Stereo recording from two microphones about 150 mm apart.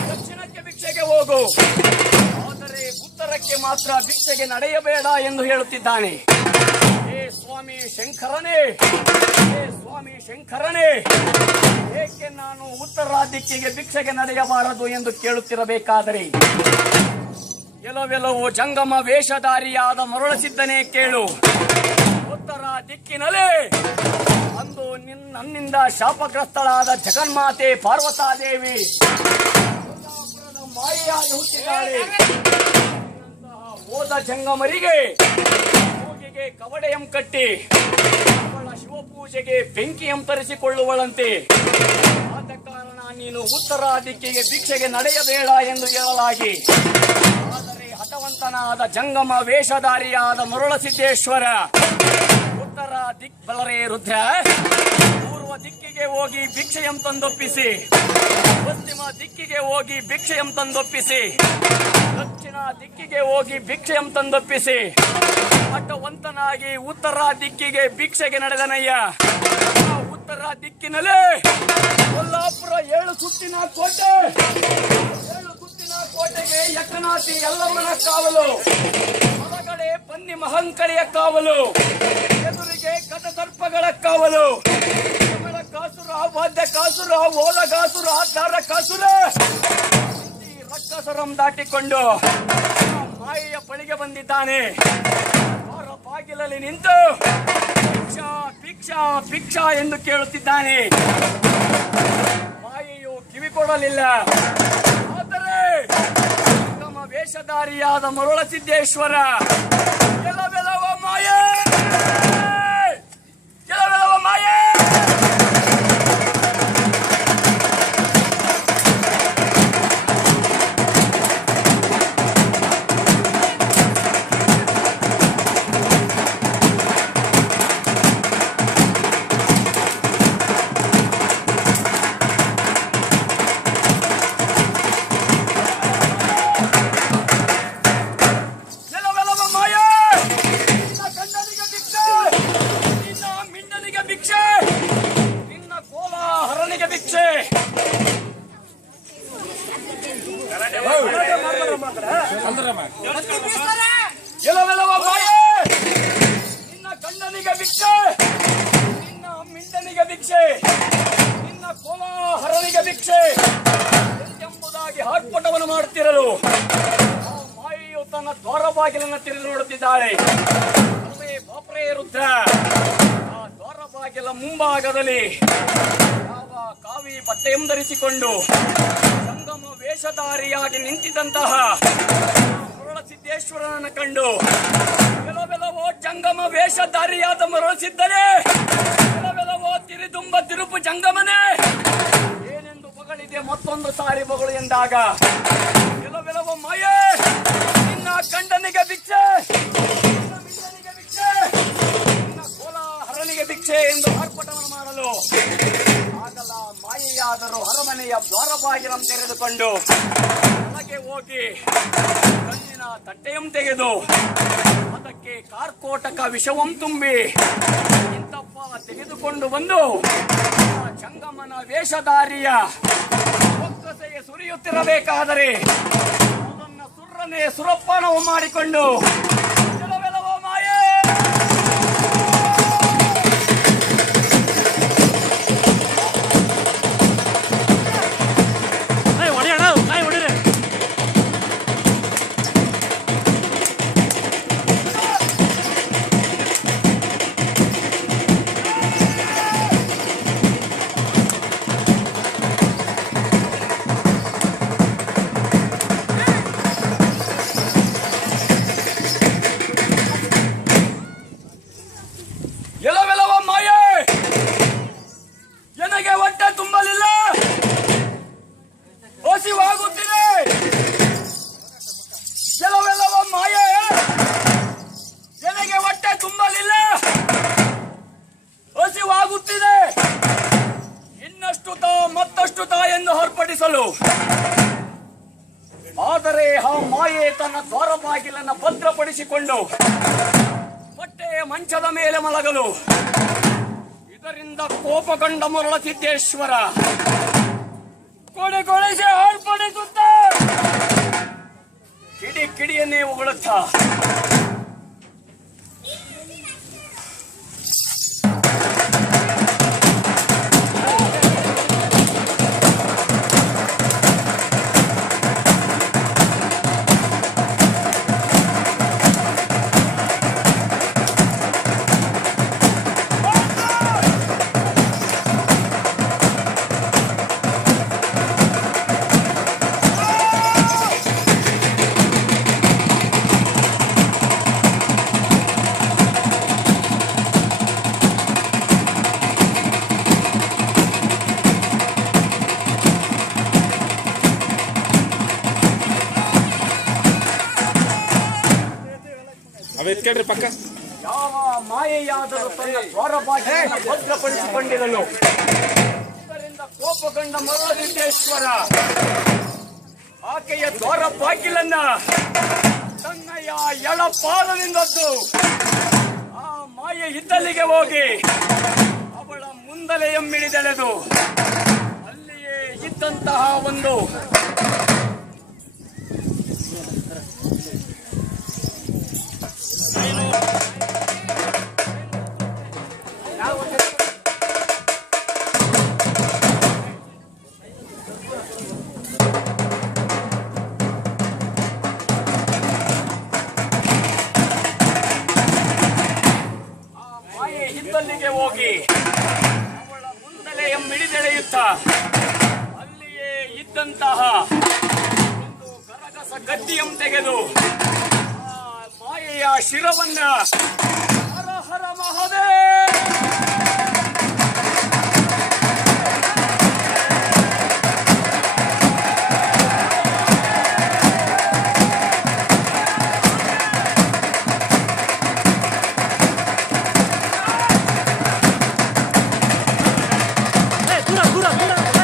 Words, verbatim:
ದಕ್ಷಿಣಕ್ಕೆ ಭಿಕ್ಷೆಗೆ ಹೋಗು, ಆದರೆ ಉತ್ತರಕ್ಕೆ ಮಾತ್ರ ಭಿಕ್ಷೆಗೆ ನಡೆಯಬೇಡ ಎಂದು ಹೇಳುತ್ತಿದ್ದಾನೆ. ಹೇ ಸ್ವಾಮಿ ಶಂಕರನೇ, ಹೇ ಸ್ವಾಮಿ ಶಂಕರನೇ, ಏಕೆ ನಾನು ಉತ್ತರ ದಿಕ್ಕಿಗೆ ಭಿಕ್ಷೆಗೆ ನಡೆಯಬಾರದು ಎಂದು ಕೇಳುತ್ತಿರಬೇಕಾದರೆ, ಎಲ್ಲವೆಲ್ಲವೂ ಜಂಗಮ ವೇಷಧಾರಿಯಾದ ಮರುಳಸಿದ್ದನೇ ಕೇಳು. ಉತ್ತರ ದಿಕ್ಕಿನಲ್ಲಿ ಅಂದು ನನ್ನಿಂದ ಶಾಪಗ್ರಸ್ತಳಾದ ಜಗನ್ಮಾತೆ ಪಾರ್ವತಾದೇವಿ ಮಾಯೆಯಾಗಿ ಹುಟ್ಟಿದ್ದಾಳೆ. ಹೋದ ಜಂಗಮರಿಗೆ ಮೂಗಿಗೆ ಕವಡೆಯಂ ಕಟ್ಟಿ ಅವಳ ಶಿವಪೂಜೆಗೆ ಬೆಂಕಿಯಂ ತರಿಸಿಕೊಳ್ಳುವಳಂತೆ. ಆದ ಕಾರಣ ನೀನು ಉತ್ತರ ದಿಕ್ಕಿಗೆ ಭಿಕ್ಷೆಗೆ ನಡೆಯಬೇಡ ಎಂದು ಹೇಳಲಾಗಿ, ಆದರೆ ಹಠವಂತನಾದ ಜಂಗಮ ವೇಷಧಾರಿಯಾದ ಮರುಳಸಿದ್ದೇಶ್ವರ ಉತ್ತರ ದಿಕ್ ಬಲರೇ ರುದ್ರ ಪೂರ್ವ ದಿಕ್ಕಿಗೆ ಹೋಗಿ ಭಿಕ್ಷೆಯಂ ತಂದೊಪ್ಪಿಸಿ, ಪಶ್ಚಿಮ ದಿಕ್ಕಿಗೆ ಹೋಗಿ ಭಿಕ್ಷೆಯಂ ತಂದೊಪ್ಪಿಸಿ, ದಕ್ಷಿಣ ದಿಕ್ಕಿಗೆ ಹೋಗಿ ಭಿಕ್ಷೆಯಂ ತಂದೊಪ್ಪಿಸಿ, ಹಠವಂತನಾಗಿ ಉತ್ತರ ದಿಕ್ಕಿಗೆ ಭಿಕ್ಷೆಗೆ ನಡೆದನಯ್ಯ. ಉತ್ತರ ದಿಕ್ಕಿನಲ್ಲಿ ಕೊಲ್ಲಾಪುರ ಏಳು ಸುತ್ತಿನ ಕೋಟೆ, ಏಳು ಸುತ್ತಿನ ಕೋಟೆಗೆ ಯಕ್ಕನಾಥಿ ಎಲ್ಲಮ್ಮನ ಕಾವಲು, ಹೊರಗಡೆ ಬನ್ನಿ ಮಹಂಕಳಿಯ ಕಾವಲು, ಎದುರಿಗೆ ಕಟಸರ್ಪಗಳ ಕಾವಲು, ಕಾಸುರ ವಾದ್ಯ ಕಾಸುರ ಓಲ ಕಾಸುರ ದಾರ ಕಾಸುರ ರಕ್ಕಸರಂ ದಾಟಿಕೊಂಡು ಮಾಯೆಯ ಬಳಿಗೆ ಬಂದಿದ್ದಾನೆ. ಅವರ ಬಾಗಿಲಲ್ಲಿ ನಿಂತು ಭಿಕ್ಷಾ ಭಿಕ್ಷಾ ಭಿಕ್ಷಾ ಎಂದು ಕೇಳುತ್ತಿದ್ದಾನೆ. ಮಾಯೆಯು ಕಿವಿ ಕೊಡಲಿಲ್ಲ. ಆದರೆ ತಮ್ಮ ವೇಷಧಾರಿಯಾದ ಮರುಳಸಿದ್ದೇಶ್ವರ ಎಲ್ಲವೆಲ್ಲವ ಮಾಯೆ, ಎಲ್ಲವೆಲ್ಲವ ಮಾಯೆ, ಎಲ್ಲವೆಲ್ಲವ ಮಾಯೆ, ನಿನ್ನ ಗಂಡನಿಗೆ ಭಿಕ್ಷೆ, ನಿನ್ನ ಮಿಂಡನಿಗೆ ಭಿಕ್ಷೆ, ನಿನ್ನ ಕೋಲಾಹರನಿಗೆ ಭಿಕ್ಷೆ ಎಂಬುದಾಗಿ ಹಾಟ್ಪಟವನ್ನು ಮಾಡುತ್ತಿರಲು ಆ ಮಾಯೆಯು ತನ್ನ ದ್ವಾರ ಬಾಗಿಲನ್ನು ತಿರುಗಿ ನೋಡುತ್ತಿದ್ದಾಳೆ. ಬಾಪ್ರೇ ರುದ್ರ ಆ ದ್ವಾರ ಬಾಗಿಲ ಮುಂಭಾಗದಲ್ಲಿ ಯಾವ ಕಾವಿ ಬಟ್ಟೆಯನ್ನು ಧರಿಸಿಕೊಂಡು ಸಂಗಮ ವೇಷಧಾರಿಯಾಗಿ ನಿಂತಿದ್ದಂತಹ ಮರುಳಸಿದ್ದೇಶ್ವರನನ್ನು ಕಂಡು ಕೆಲವೆಲ್ಲವೋ ಜಂಗಮ ವೇಷಧಾರಿಯಾದ ಮರುಳಸಿದ್ದನೇ, ಕೆಲವೆಲ್ಲವೋ ತಿರಿದುಂಬ ತಿರುಪು ಜಂಗಮನೇ ಏನೆಂದು ಬಗಳಿದೆ ಮತ್ತೊಂದು ಸಾರಿ ಬಗಳು ಎಂದಾಗ, ಕೆಲವೆಲ್ಲವೋ ಮಾಯೆ, ನಿನ್ನ ಗಂಡನಿಗೆ ಭಿಕ್ಷೆ, ನಿನ್ನ ಮಿಂಡನಿಗೆ ಭಿಕ್ಷೆ, ನಿನ್ನ ಕೋಲಾಹರನಿಗೆ ಭಿಕ್ಷೆ ಎಂದು ಆರ್ಭಟವನ್ನು ಮಾಡಲು ಆಗಲ ಮಾಯೆಯಾದರೂ ಅರಮನೆಯ ದ್ವಾರ ಬಾಗಿಲನ್ನು ತೆರೆದುಕೊಂಡು ಒಳಗೆ ಹೋಗಿ ಕಣ್ಣಿನ ತಟ್ಟೆಯಂ ತೆಗೆದು ಅದಕ್ಕೆ ಕಾರ್ಕೋಟಕ ವಿಷವಂ ತುಂಬಿ ಇಂತಪ್ಪ ತೆಗೆದುಕೊಂಡು ಬಂದು ಜಂಗಮನ ವೇಷಧಾರಿಯ ಒಕ್ಕಸೆಗೆ ಸುರಿಯುತ್ತಿರಬೇಕಾದರೆ ಸುರನೆ ಸುರಪಾನವು ಮಾಡಿಕೊಂಡು ಆದರೆ ಆ ಮಾಯೆ ತನ್ನ ದ್ವಾರ ಬಾಗಿಲನ್ನು ಭದ್ರಪಡಿಸಿಕೊಂಡು ಹೊಟ್ಟೆಯ ಮಂಚದ ಮೇಲೆ ಮಲಗಲು ಇದರಿಂದ ಕೋಪಗೊಂಡ ಮರಳಸಿದ್ದೇಶ್ವರ ಕೊಡೆಗೊಳಿಸಿ ಆರ್ಪಡಿಸುತ್ತ ಕಿಡಿ ಕಿಡಿಯನ್ನೇ ಉಗುಳುತ್ತ ಪಕ್ಕ ಯಾವ ಮಾಯೆಯಾದರೂ ತನ್ನ ದ್ವಾರ ಬಾಗಿಲನ್ನು ಭದ್ರಪಡಿಸಿಕೊಂಡಿರಲು ಇದರಿಂದ ಕೋಪಗೊಂಡ ಮರಳಸಿದ್ದೇಶ್ವರ ಆಕೆಯ ದ್ವಾರ ಬಾಗಿಲನ್ನ ತನ್ನಯ ಎಳಪಾದದಿಂದದ್ದು ಆ ಮಾಯೆ ಹಿತ್ತಲಿಗೆ ಹೋಗಿ ಅವಳ ಮುಂದಲೆ ಎಮ್ಮಿಡಿದೆಳೆದು ಅಲ್ಲಿಯೇ ಇದ್ದಂತಹ ಒಂದು ಹೋಗಿ ಅವಳ ಮುಂದಲೆ ಮಿಡಿದೆಳೆಯುತ್ತ ಅಲ್ಲಿಯೇ ಇದ್ದಂತಹ ಒಂದು ಕರಗಸ ಗದ್ದಿಯಂ ತೆಗೆದು ಆ ಮಾಯೆಯ ಶಿರವನ್ನ ಹರ ಹರ ಮಹಾದೇವ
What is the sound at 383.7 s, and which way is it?
Music, 20° left (ahead or behind).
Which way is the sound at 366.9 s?
5° right (ahead or behind).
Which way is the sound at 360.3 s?
5° left (ahead or behind).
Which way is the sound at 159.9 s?
Centre (ahead or behind).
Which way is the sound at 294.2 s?
5° left (ahead or behind).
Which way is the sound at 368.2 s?
20° left (ahead or behind).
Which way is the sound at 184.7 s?
15° left (ahead or behind).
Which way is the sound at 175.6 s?
20° left (ahead or behind).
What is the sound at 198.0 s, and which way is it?
Speech, 5° left (ahead or behind).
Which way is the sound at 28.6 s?
35° right (ahead or behind).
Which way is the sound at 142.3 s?
40° left (ahead or behind).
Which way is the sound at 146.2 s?
5° left (ahead or behind).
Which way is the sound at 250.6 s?
35° left (ahead or behind).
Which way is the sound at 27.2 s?
Centre (ahead or behind).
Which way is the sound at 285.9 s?
5° left (ahead or behind).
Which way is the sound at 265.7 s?
Centre (ahead or behind).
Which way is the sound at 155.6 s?
85° left.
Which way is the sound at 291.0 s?
5° left (ahead or behind).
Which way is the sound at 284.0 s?
15° left (ahead or behind).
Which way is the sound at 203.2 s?
5° left (ahead or behind).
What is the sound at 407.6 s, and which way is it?
Music, 20° left (ahead or behind).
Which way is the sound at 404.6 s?
25° left (ahead or behind).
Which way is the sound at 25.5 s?
15° left (ahead or behind).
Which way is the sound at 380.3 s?
25° left (ahead or behind).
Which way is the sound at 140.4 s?
90° left.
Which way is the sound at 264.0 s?
65° left (ahead or behind).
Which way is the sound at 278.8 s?
Centre (ahead or behind).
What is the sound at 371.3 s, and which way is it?
Music, 10° left (ahead or behind).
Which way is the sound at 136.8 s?
10° left (ahead or behind).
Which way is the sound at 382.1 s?
20° left (ahead or behind).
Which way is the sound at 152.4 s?
25° right (ahead or behind).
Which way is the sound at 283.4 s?
10° left (ahead or behind).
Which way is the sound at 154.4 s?
5° left (ahead or behind).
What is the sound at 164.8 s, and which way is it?
Speech, 5° left (ahead or behind).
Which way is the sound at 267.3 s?
60° left (ahead or behind).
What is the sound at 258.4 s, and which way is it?
Music, 80° left.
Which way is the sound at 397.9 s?
15° left (ahead or behind).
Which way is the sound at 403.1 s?
5° left (ahead or behind).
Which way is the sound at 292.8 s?
15° left (ahead or behind).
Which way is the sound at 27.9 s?
20° right (ahead or behind).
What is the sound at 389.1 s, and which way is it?
Music, 25° left (ahead or behind).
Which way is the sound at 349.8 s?
60° left (ahead or behind).